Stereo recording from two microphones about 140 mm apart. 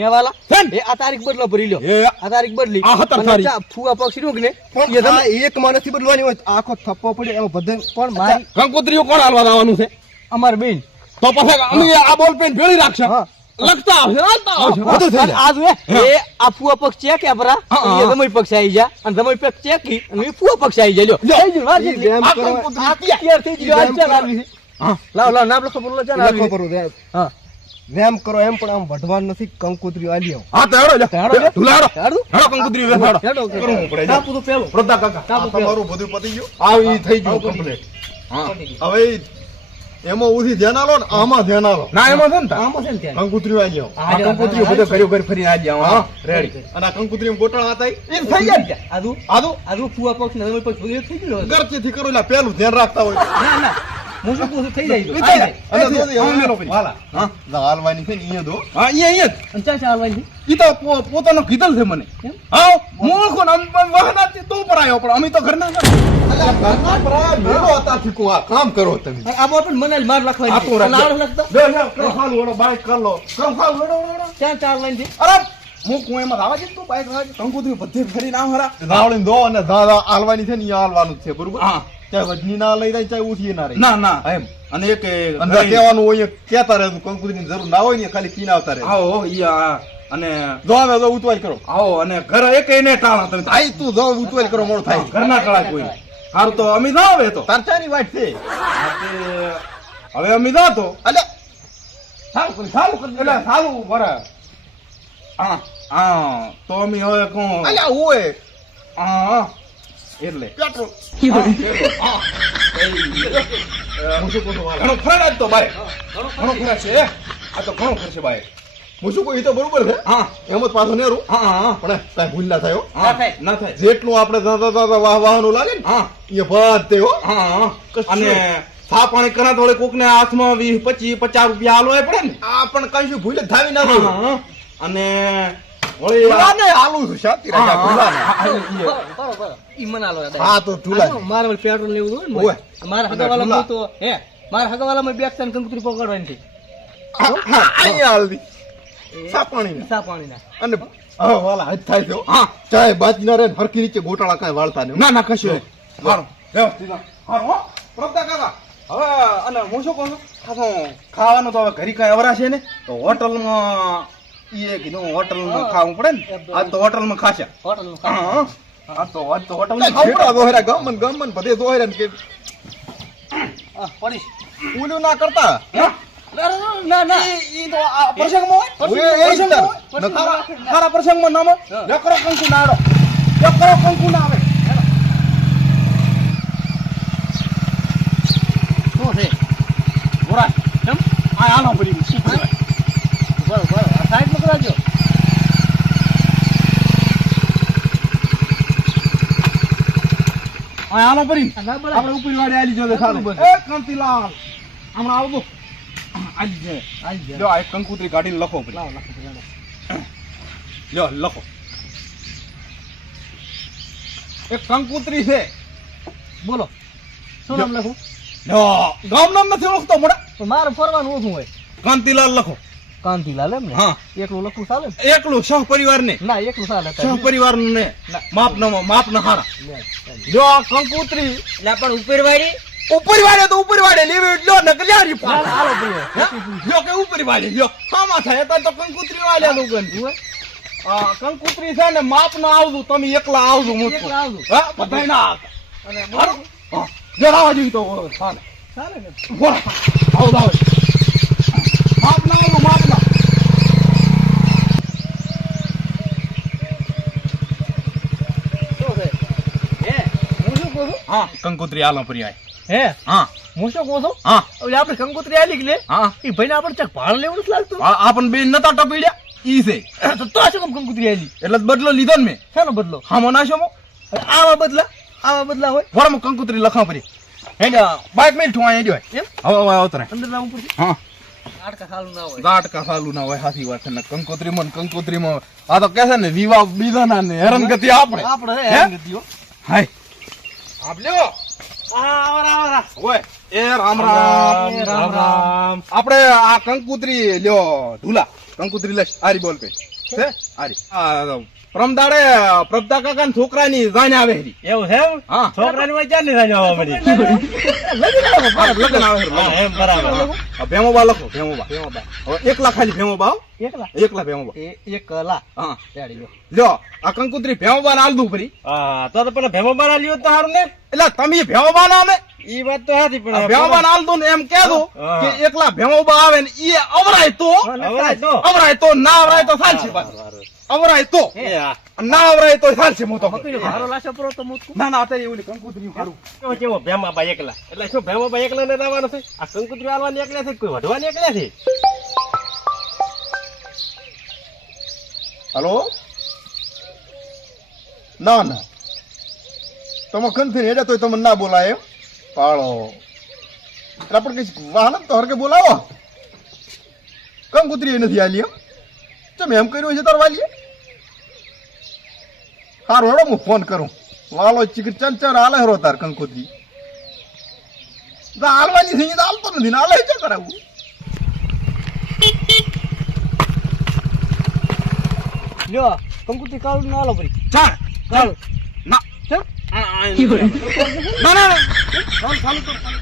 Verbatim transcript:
વાલા એ આ તારીખ બદલો ભરી લ્યો આ તારીખ બદલી આ હતર તારીખ ફુવા પક્ષી રોગ ને એ તમે એક માનસથી બદલવાની હોય આખો થપ્પો પડે એમાં બધે પણ મારી કંકોત્રીઓ કોણ હાલવા આવવાનું છે અમાર બેન તો પછી અમે આ બોલ પેન ભેળી રાખશે લખતા આવશે હાલતા આવશે બધું થઈ જાય આજ એ આ ફુવા પક્ષ ચેક આપરા એ જમઈ પક્ષ આવી જા અને જમઈ પક્ષ ચેકી અને ફુવા પક્ષ આવી જાય લ્યો થઈ ગયું વાત જેમ કરો આ ક્લિયર થઈ ગયું આ ચાલ આવી છે હા લાવ લાવ નામ લખો બોલો ચાલ લખો પરો હા વેમ કરો એમ પણ આમ વઢવાન નથી કંકોત્રી આલી આવ હા તો હેડો લે હેડો તુલાડો હેડો હેડો કંકોત્રી વે હેડો હેડો કરવું પડે તાપુ તો પેલો પ્રદા કાકા તમારું બધું પતી ગયું આ ઈ થઈ ગયું કમ્પ્લીટ હા હવે એમાં ઉધી ધ્યાન આલો ને આમાં ધ્યાન આલો ના એમાં છે ને આમાં છે ને કંકોત્રી આલી આવ આ કંકોત્રી બધો કર્યો ઘર ફરી આલી આવ હા રેડી અને આ કંકોત્રી ગોટળ આતાઈ ઈ થઈ જાય આદુ આદુ આદુ ફુવા પક્ષ ને જમઈ પક્ષ બધું થઈ ગયું ઘરથી કરો એટલે પેલું ધ્યાન રાખતા હોય ના ના મુસુ મુસુ થઈ જાય થઈ જાય અને દો હવે મેલો કરી વાલા હા હાલવાની છે ને અહીંયા દો હા અહીંયા અહીંયા અને ચા હાલવાની ઈ તો પોતાનો કીધલ છે મને હા મોખો ને વહનાથી તો પર આવ્યો પણ અમે તો ઘરના અલા ઘરના પર મેલો હતાથી કો આ કામ કરો તમે આ બોલ મને માર લખવાની આ તો લાડ લખતા જો જો હાલ ઓડો બાઈક કર લો કમ હાલ ઓડો ઓડો ચા ચા હાલવાની અરે હું કોઈ એમાં આવા જ તો બાઈક કંકોત્રી બધે ફરી ના હરા રાવળીને દો અને હાલવાની છે ને ઈ હાલવાનું છે બરોબર હા ચાહે વજની ના લઈ જાય ચાહે ઉઠી ના રે ના ના એમ અને એક અંદર કહેવાનું હોય કેતા રહે કંકોત્રીની જરૂર ના હોય ને ખાલી પીના આવતા રહે આવો ઈ આ અને જો આવે તો ઉતવાલ કરો આવો અને ઘર એકે ને ટાળા તમે આઈ તું જો ઉતવાલ કરો મોડ થાય ઘરના ટાળા કોઈ હારું તો અમે ના આવે તો તારચાની વાટ છે હવે અમે જાતો એટલે સારું કરી સારું કરી એટલે સારું બરા હા હા તો અમે હવે કોણ અલ્યા ઓય હા એટલે પેટ્રોલ હા હું શું કહું ઘણો ખરાબ તો ભાઈ ઘણો ખરાબ છે આ તો ઘણો ખર્ચ છે ભાઈ હું શું કહું એ તો બરોબર છે હા એમ જ પાછો નેરું હા હા પણ કઈ ભૂલ ના થાય ના થાય ના થાય જેટલું આપણે વાહ વાહનું લાગે ને હા એ બધે હો હા અને સા પાણી કરા થોડે કોક ને હાથમાં વીસ પચીસ પચાસ રૂપિયા હાલવા પડે ને આ પણ કઈ ભૂલ જ થાવી ના થાય અને હા તો મારે પેટ્રોલ લેવું હોય મારા હગાવાલા તો હે મારા હગાવાલા માં બેક સાઈડ કંકોત્રી પકડવાની છે અહીંયા હાલદી સાપાણી સાપાણી ના અને હા વાલા હજ થાય તો હા ચાય બાજ ના રે હરકી રીતે ગોટાળા કાઈ વાળતા ને ના ના કશું હારો વ્યવસ્થિત હારો પ્રભતા કાકા હવે અને હું શું કહું ખાસો ખાવાનું તો હવે ઘરી કાઈ અવરા છે ને તો હોટલમાં ઈ કીધું હોટલમાં ખાવું પડે ને આ તો હોટલમાં ખાશે હોટલમાં હા આ તો આ તો હોટલમાં ખાવું દોહરા ગમન ગમન બધે દોહરા ને કે આ પડીશ ઉલું ના કરતા ના ના ઈ તો આ પ્રસંગમાં હોય પ્રસંગમાં ખારા પ્રસંગમાં નામ લકરો કંકુ ના આડો લકરો કંકુ ના આવે શું છે બોરા કેમ આ આનો પડી શું કરે બરો બરો આ સાઈડ માં કરાજો આ આનો પડી આપણે ઉપર વાડે આલી જો દે ખાલી એ કાંતિલાલ હમણાં આવજો આજ છે આજ છે લ્યો આ કંકુતરી કાઢીને લખો લાવો લખો લ્યો લખો એક કંકુતરી છે બોલો શું નામ લખું લ્યો ગામ નામ નથી ઓળખતો મોડા તો મારે ફરવાનું ઓછું હોય કાંતિલાલ લખો કાંતિલાલ એમ ને હા એકલું લખું ચાલે એકલું સહ પરિવાર ને ના એકલું ચાલે સહ પરિવાર નું ને માપ ન માપ ન હારા જો આ કંકુતરી એટલે પણ ઉપરવાડી ઉપરવાડે તો ઉપરવાડે લેવી લ્યો ન કલ્યારી પાલ હાલો ભાઈ લ્યો કે ઉપરવાડે લ્યો ખામાં થાય તો કંકુતરી નો આલ્યા નું ગન આ કંકુતરી છે ને માપ ન આવતું તમે એકલા આવજો મોટો હા બધાય ના અને મારું હા જરાવા જેવી તો ચાલે ચાલે ને બોલા આવ દાવ માપ ના આવતું માપ ના હા કંકુતરી આલો પરી આય હે હા હું શું કહું છું હા એટલે આપણે કંકુતરી આલી કે હા એ ભાઈને આપણે ચક ભાળ લેવું નથી લાગતું આપણ બેન નતા ટપીડ્યા ઈ છે તો તો શું કેમ કંકુતરી આલી એટલે બદલો લીધો ને મેં શાનો બદલો હા મનાશો મો આવા બદલા આવા બદલા હોય વરમ કંકુતરી લખા પરી હે બાઈક મેલ ઠોયા જો એમ હવે હવે આવતરે અંદર ના ઉપર હા ગાટકા ખાલું ના હોય ગાટકા ખાલું ના હોય સાચી વાત છે કંકુતરી મન કંકુતરી માં આ તો કહે છે ને વિવાહ બીજાના ને હેરાનગતિ આપણે આપણે હેરાનગતિઓ હાય આપ લ્યો આવરા આવરા ઓય એ રામ રામ રામ રામ આપણે આ કંકુતરી લ્યો ઢુલા કંકુતરી લે આરી બોલ કે છે આરી આ પ્રમદાડે પ્રભતા કાકા છોકરાની જાન આવે રી એવું છે હા છોકરાની માં જાન ની જાન આવે મળી લગન આવે હા એમ બરાબર ભેમો બા લખો ભેમો બા ભેમો બા હવે એક લાખ ખાલી ભેમો બા એકલા એકલા ભેમો બા એક લાખ હા રેડી લ્યો લ્યો આ કંકુતરી ભેમો બા આલ દઉં ફરી હા તો તો પેલા ભેમો બા લ્યો તો હારું ને એટલે તમે ભેમો બા ના આવે ઈ વાત તો હતી પણ ભેમો બા આલ દઉં ને એમ કહે દો કે એકલા ભેમો બા આવે ને ઈ અવરાય તો અવરાય તો અવરાય તો ના અવરાય તો ચાલશે બસ અવરાય તો ના અવરાય તો ચાલશે મો તો હારો લાશો પરો તો મુત ના ના અત્યારે એવું કંકુતરી હારું કેવો કેવો ભેમા બા એકલા એટલે શું ભેમા બા એકલા ને રહેવાનું છે આ કંકુતરી આલવાની એકલા છે કોઈ વઢવાની એકલા છે હલો ના ના તમે કંથી હેડે તો તમને ના બોલાય એમ પાળો એટલે આપણે કઈ વાહન તો હરકે બોલાવો કંકુતરી નથી આલી એમ ચમ એમ કર્યું છે તાર વાલીએ સારું હેડો હું ફોન કરું વાલો ચીક ચંચર આલે હરો તાર કંકુતરી હાલવાની થઈ હાલતો નથી ને હાલે છે કરાવું લ્યો કંકુતરી કાળ ના હાલો ભરી ચાલ ચાલ ના ના ના ચાલ ચાલુ કર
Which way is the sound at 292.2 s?
60° left (ahead or behind).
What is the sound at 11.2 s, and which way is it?
A man's voice, 45° left (ahead or behind).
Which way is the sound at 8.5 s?
40° left (ahead or behind).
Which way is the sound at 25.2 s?
25° left (ahead or behind).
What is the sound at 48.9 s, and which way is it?
A man's voice, 45° left (ahead or behind).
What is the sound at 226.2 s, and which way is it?
Speech, 35° left (ahead or behind).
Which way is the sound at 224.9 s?
50° left (ahead or behind).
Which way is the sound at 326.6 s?
30° left (ahead or behind).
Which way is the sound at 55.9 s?
40° left (ahead or behind).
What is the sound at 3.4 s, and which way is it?
Speech, 20° left (ahead or behind).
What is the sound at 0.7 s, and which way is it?
Speech, 35° left (ahead or behind).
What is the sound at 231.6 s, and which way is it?
A man's voice, 45° left (ahead or behind).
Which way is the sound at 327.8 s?
55° left (ahead or behind).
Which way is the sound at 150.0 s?
35° left (ahead or behind).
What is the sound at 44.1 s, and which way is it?
Speech, 60° left (ahead or behind).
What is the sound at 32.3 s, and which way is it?
Speech, 50° left (ahead or behind).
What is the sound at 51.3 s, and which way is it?
Speech, 40° left (ahead or behind).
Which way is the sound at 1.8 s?
50° left (ahead or behind).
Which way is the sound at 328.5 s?
30° left (ahead or behind).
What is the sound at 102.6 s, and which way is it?
Speech, 15° left (ahead or behind).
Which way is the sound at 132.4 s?
35° left (ahead or behind).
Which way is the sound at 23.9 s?
40° left (ahead or behind).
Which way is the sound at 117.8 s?
Centre (ahead or behind).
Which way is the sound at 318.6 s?
55° left (ahead or behind).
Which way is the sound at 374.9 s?
15° left (ahead or behind).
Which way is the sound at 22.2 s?
45° left (ahead or behind).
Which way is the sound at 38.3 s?
35° left (ahead or behind).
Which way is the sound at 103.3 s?
40° left (ahead or behind).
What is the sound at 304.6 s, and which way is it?
A man's voice, 60° left (ahead or behind).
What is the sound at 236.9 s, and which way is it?
Speech, 35° left (ahead or behind).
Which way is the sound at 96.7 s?
50° left (ahead or behind).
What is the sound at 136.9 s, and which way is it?
Speech, 20° left (ahead or behind).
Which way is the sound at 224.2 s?
25° left (ahead or behind).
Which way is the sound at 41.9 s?
15° left (ahead or behind).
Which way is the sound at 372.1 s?
40° left (ahead or behind).